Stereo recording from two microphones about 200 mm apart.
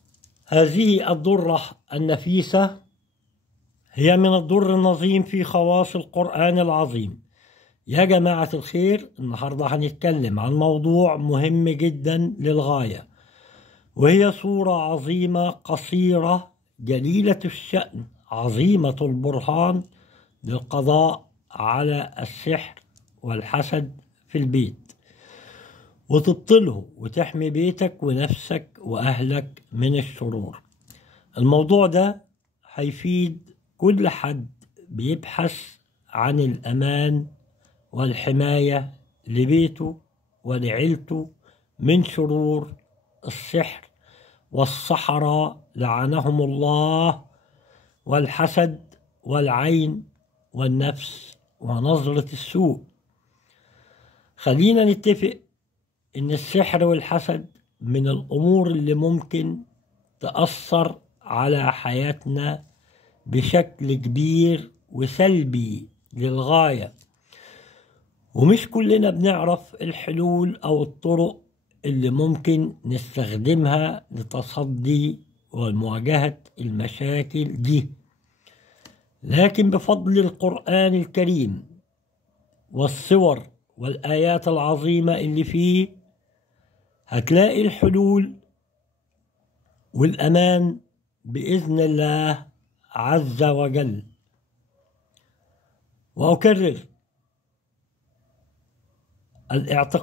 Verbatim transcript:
هذه الدرة النفيسة هي من الدر النظيم في خواص القرآن العظيم. يا جماعة الخير، النهاردة هنتكلم عن موضوع مهم جدا للغاية، وهي سورة عظيمة قصيرة جليلة الشأن عظيمة البرهان للقضاء على السحر والحسد في البيت، وتبطله وتحمي بيتك ونفسك وأهلك من الشرور. الموضوع ده هيفيد كل حد بيبحث عن الأمان والحماية لبيته ولعيلته من شرور السحر والسحرة لعنهم الله، والحسد والعين والنفس ونظرة السوء. خلينا نتفق إن السحر والحسد من الأمور اللي ممكن تأثر على حياتنا بشكل كبير وسلبي للغاية، ومش كلنا بنعرف الحلول أو الطرق اللي ممكن نستخدمها لتصدي ومواجهة المشاكل دي. لكن بفضل القرآن الكريم والصور والآيات العظيمة اللي فيه هتلاقي الحلول والأمان بإذن الله عز وجل. وأكرر الاعتقاد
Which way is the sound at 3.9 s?
40° left (ahead or behind).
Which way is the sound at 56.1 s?
30° left (ahead or behind).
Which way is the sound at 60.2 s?
30° left (ahead or behind).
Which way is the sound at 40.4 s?
30° left (ahead or behind).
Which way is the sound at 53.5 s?
30° left (ahead or behind).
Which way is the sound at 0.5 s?
30° left (ahead or behind).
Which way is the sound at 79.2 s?
35° left (ahead or behind).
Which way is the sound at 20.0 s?
35° left (ahead or behind).